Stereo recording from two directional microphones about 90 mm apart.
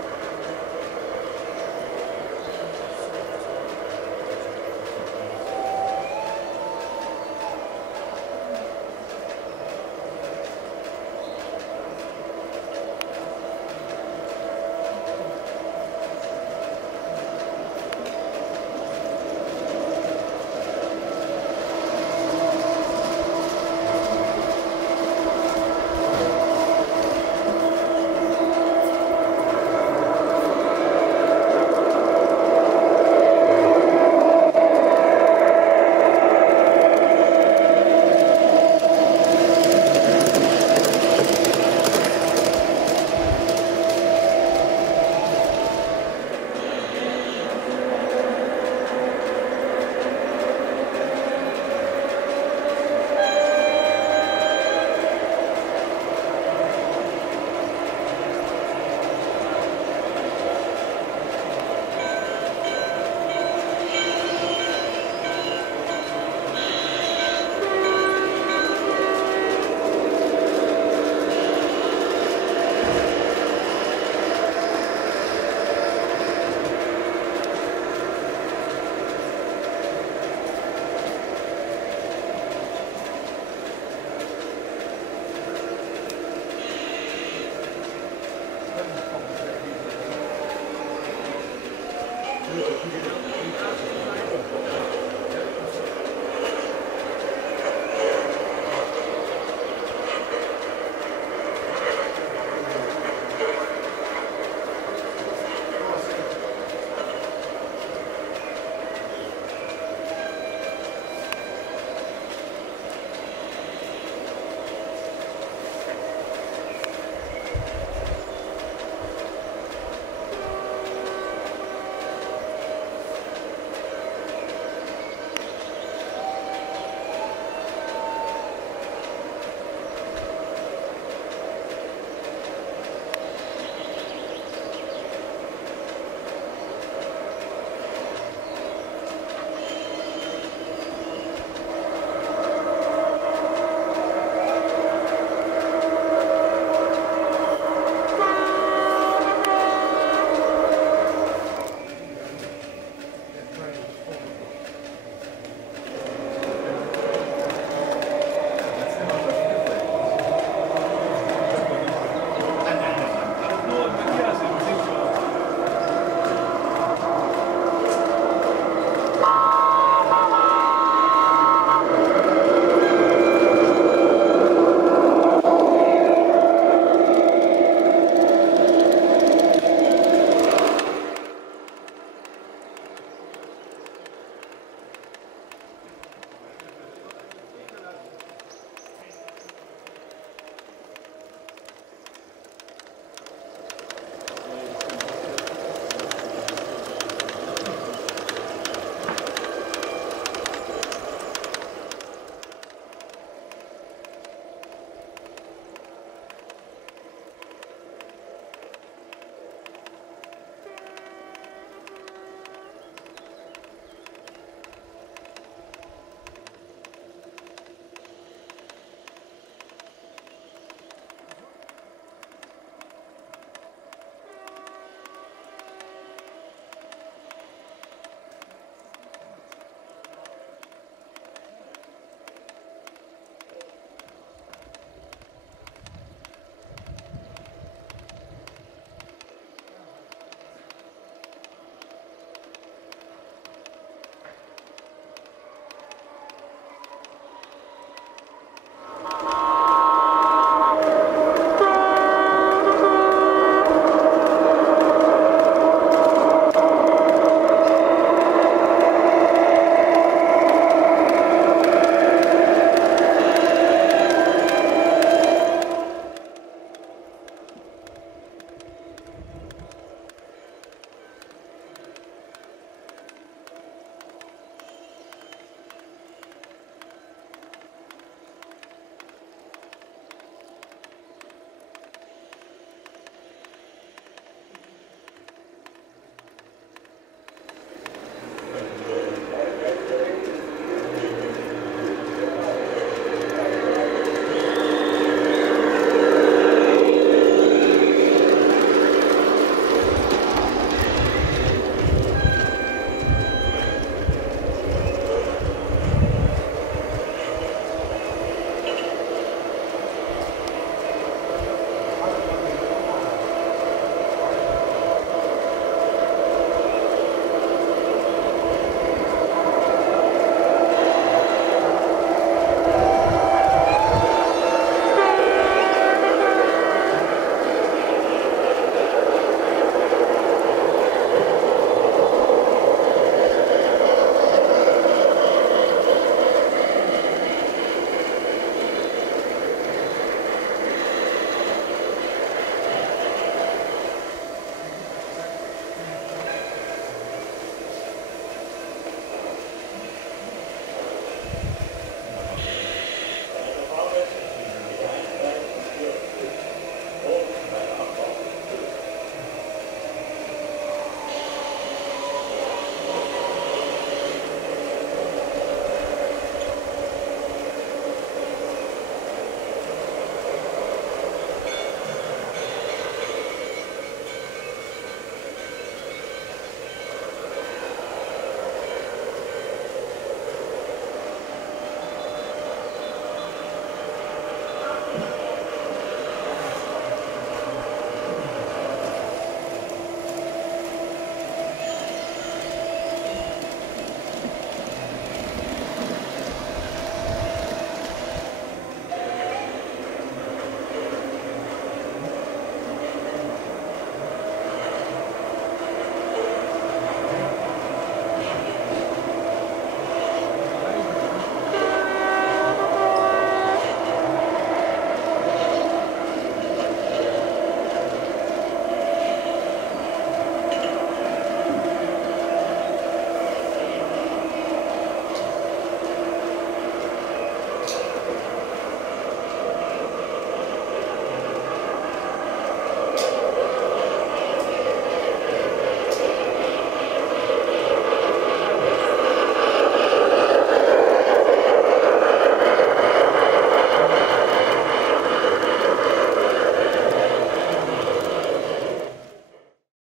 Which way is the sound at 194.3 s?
30° right (ahead or behind).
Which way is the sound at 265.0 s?
20° right (ahead or behind).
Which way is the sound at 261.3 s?
20° right (ahead or behind).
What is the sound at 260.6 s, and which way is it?
Vehicle, 15° right (ahead or behind).